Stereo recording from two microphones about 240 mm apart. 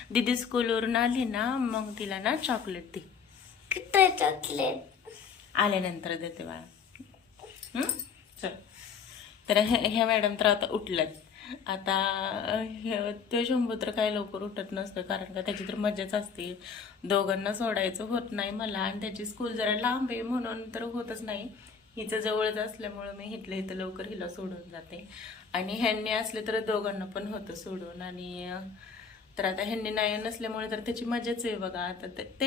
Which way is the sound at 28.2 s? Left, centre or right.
Centre.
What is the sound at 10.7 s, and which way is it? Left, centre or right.
Speech, centre.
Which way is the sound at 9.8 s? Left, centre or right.
Left.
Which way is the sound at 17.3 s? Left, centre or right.
Centre.